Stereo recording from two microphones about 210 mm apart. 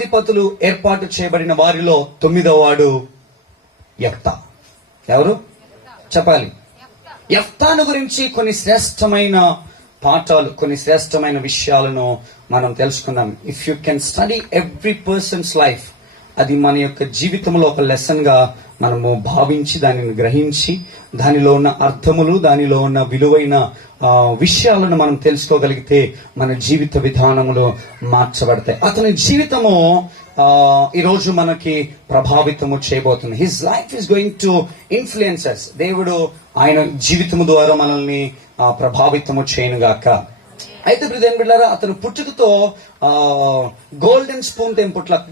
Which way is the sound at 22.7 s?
40° right (ahead or behind).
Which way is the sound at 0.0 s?
40° right (ahead or behind).